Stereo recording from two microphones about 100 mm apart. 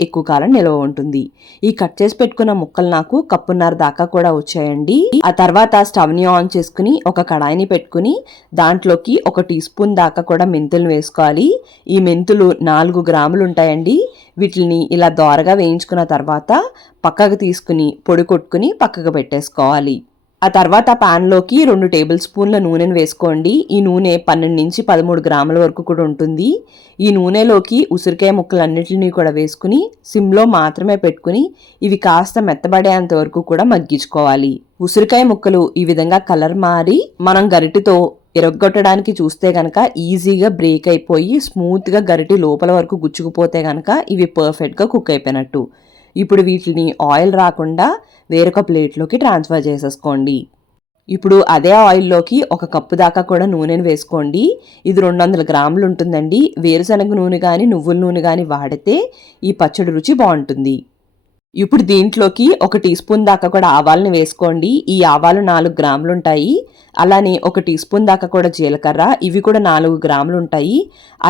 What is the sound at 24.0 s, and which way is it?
Speech, 40° left (ahead or behind).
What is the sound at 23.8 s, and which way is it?
Speech, 30° left (ahead or behind).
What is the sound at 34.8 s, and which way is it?
Speech, 35° left (ahead or behind).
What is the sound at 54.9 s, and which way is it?
A woman's voice, 30° left (ahead or behind).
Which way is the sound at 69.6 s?
45° left (ahead or behind).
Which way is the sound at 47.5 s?
35° left (ahead or behind).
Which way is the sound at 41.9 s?
35° left (ahead or behind).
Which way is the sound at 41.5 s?
20° left (ahead or behind).